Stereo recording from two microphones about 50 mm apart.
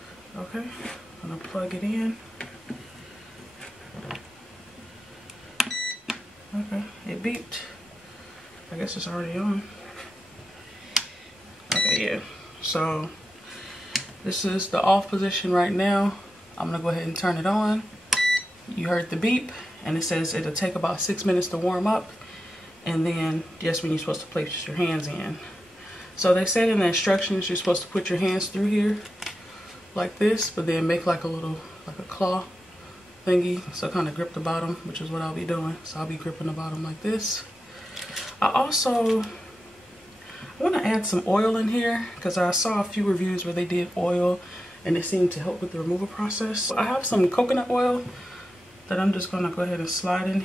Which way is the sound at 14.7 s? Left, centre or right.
Centre.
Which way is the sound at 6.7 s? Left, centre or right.
Centre.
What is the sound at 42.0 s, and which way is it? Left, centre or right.
Speech, centre.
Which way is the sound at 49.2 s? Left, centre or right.
Centre.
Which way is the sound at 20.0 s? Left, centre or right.
Centre.